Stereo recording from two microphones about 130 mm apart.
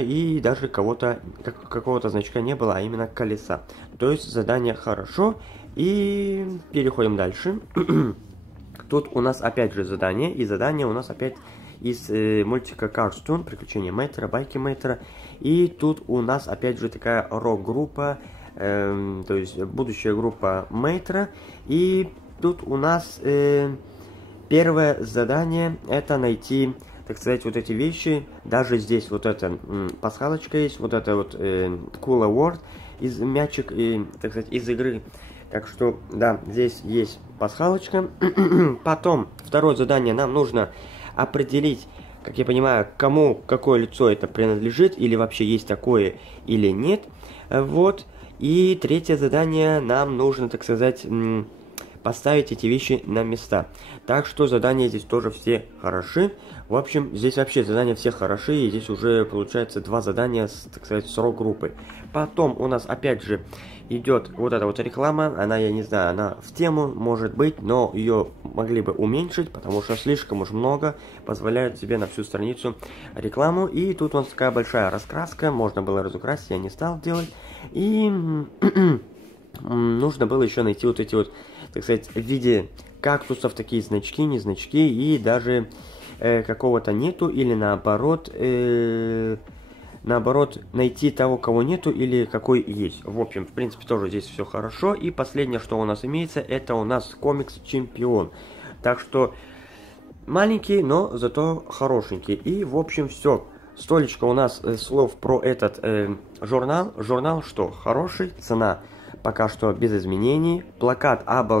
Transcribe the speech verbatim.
И даже кого-то, как, какого-то значка не было, а именно колеса. То есть задание хорошо. И переходим дальше. Тут у нас опять же задание. И задание у нас опять из э, мультика Cartoon, приключения Мэйтера, байки Мэйтера. И тут у нас опять же такая рок-группа, э, то есть будущая группа Мэйтера. И тут у нас э, первое задание это найти, так сказать, вот эти вещи. Даже здесь вот эта пасхалочка есть, вот это вот э, Cool Award из мячик, и, так сказать, из игры. Так что, да, здесь есть пасхалочка. Потом, второе задание, нам нужно определить, как я понимаю, кому какое лицо это принадлежит, или вообще есть такое, или нет. Вот. И третье задание, нам нужно, так сказать, поставить эти вещи на места. Так что задания здесь тоже все хороши. В общем, здесь вообще задания все хороши, и здесь уже получается два задания, с, так сказать, с рок-группы. Потом у нас опять же идет вот эта вот реклама, она, я не знаю, она в тему может быть, но ее могли бы уменьшить, потому что слишком уж много позволяют себе на всю страницу рекламу. И тут у нас такая большая раскраска, можно было разукрасить, я не стал делать. И нужно было еще найти вот эти вот, так сказать, в виде кактусов такие значки, не значки, и даже э, какого-то нету, или наоборот, э, наоборот, найти того, кого нету, или какой есть. В общем, в принципе, тоже здесь все хорошо. И последнее, что у нас имеется, это у нас комикс Чемпион. Так что маленький, но зато хорошенький. И, в общем, все. Столечко у нас э, слов про этот э, журнал. Журнал что? Хороший, цена пока что без изменений. Плакат обалденный.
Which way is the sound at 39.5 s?
45° right (ahead or behind).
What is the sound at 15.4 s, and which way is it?
Speech, 35° left (ahead or behind).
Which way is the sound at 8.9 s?
25° left (ahead or behind).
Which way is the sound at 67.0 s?
25° right (ahead or behind).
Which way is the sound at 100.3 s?
10° right (ahead or behind).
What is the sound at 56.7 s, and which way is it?
Speech, 45° right (ahead or behind).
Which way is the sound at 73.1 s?
15° left (ahead or behind).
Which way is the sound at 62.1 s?
10° right (ahead or behind).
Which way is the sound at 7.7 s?
15° right (ahead or behind).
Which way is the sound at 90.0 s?
35° left (ahead or behind).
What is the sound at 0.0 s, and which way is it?
Speech, 35° right (ahead or behind).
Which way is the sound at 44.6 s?
50° right (ahead or behind).